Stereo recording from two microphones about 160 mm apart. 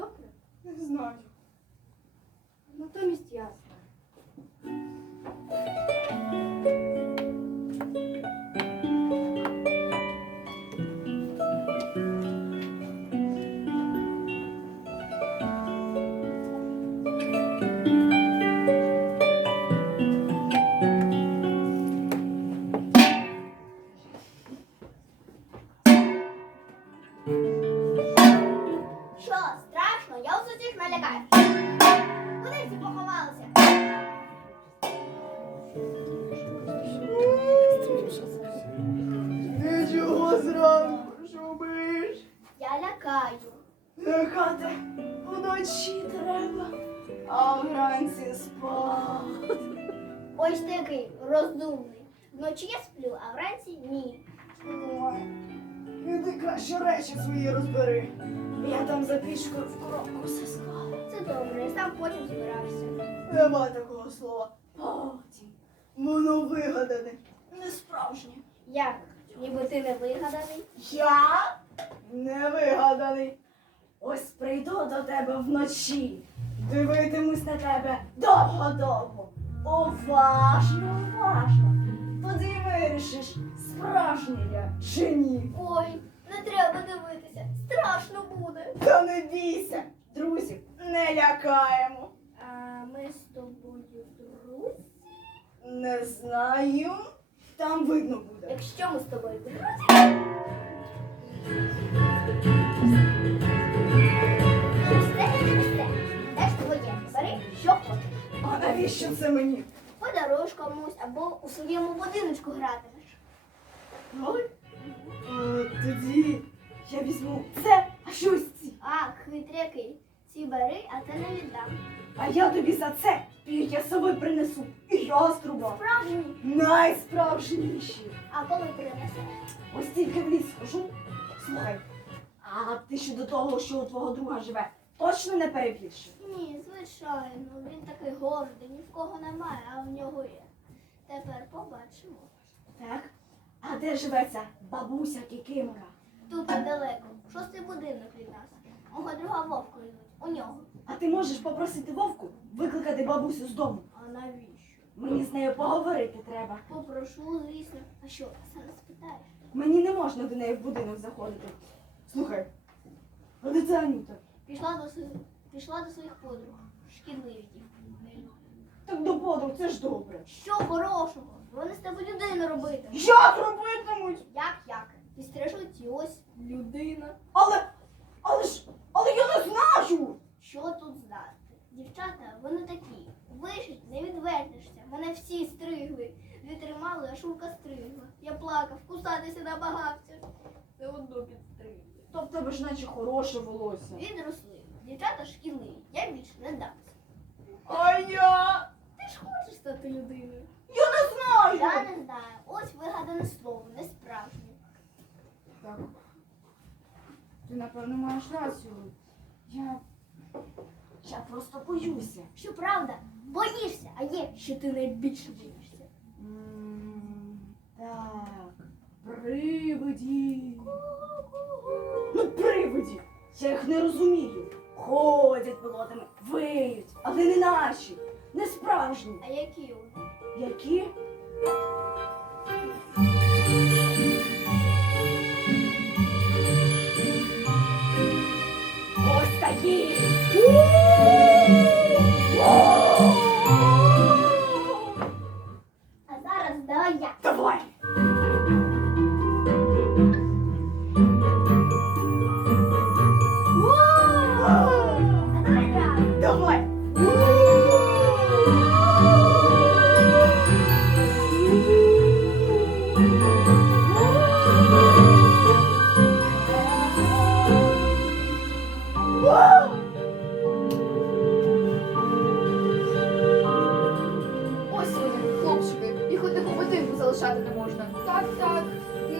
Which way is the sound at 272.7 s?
35° left (ahead or behind).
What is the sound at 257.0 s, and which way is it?
Music, 35° left (ahead or behind).